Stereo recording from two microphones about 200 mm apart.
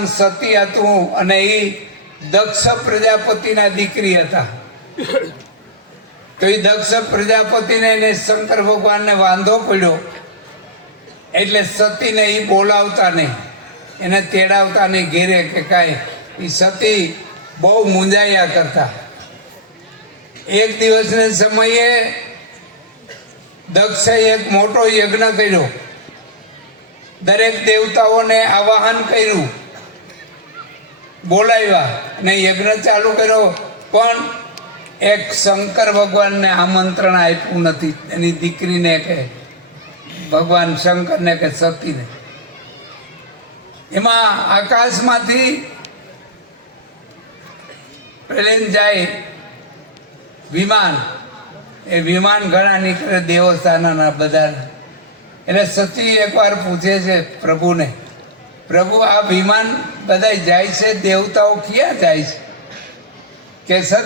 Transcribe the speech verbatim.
સતી હતું અને એ દક્ષ પ્રજાપતિના દીકરી હતા. તો એ દક્ષ પ્રજાપતિને એને શંકર ભગવાનને વાંધો પડ્યો એટલે સતીને એ બોલાવતા નહીં, એને તેડાવતા નહીં ઘેરે કે કાંઈ. એ સતી બહુ મૂંઝાયા કરતા. એક દિવસને સમયે દક્ષે એક મોટો યજ્ઞ કર્યો, દરેક દેવતાઓને આવાહન કર્યું, બોલાવ્યા અને યજ્ઞ ચાલુ કર્યો, પણ એક શંકર ભગવાનને આમંત્રણ આપ્યું નથી. એની દીકરીને કે ભગવાન શંકરને કે સતીને. એમાં આકાશમાંથી પ્લેન જાય વિમાન, એ વિમાન ઘણા નીકળે દેવસ્થાનના બધા. એટલે સતી એકવાર પૂછે છે પ્રભુને, પ્રભુ આ વિમાન બધા જાય છે, દેવતાઓ ક્યાં જાય છે? કે સતી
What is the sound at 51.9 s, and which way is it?
A man's voice, 55° right (ahead or behind).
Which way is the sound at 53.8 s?
60° right (ahead or behind).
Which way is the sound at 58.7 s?
60° right (ahead or behind).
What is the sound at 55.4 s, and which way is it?
A man's voice, 55° right (ahead or behind).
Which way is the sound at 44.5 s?
55° right (ahead or behind).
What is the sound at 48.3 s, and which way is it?
A man's voice, 55° right (ahead or behind).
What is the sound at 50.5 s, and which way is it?
A man's voice, 55° right (ahead or behind).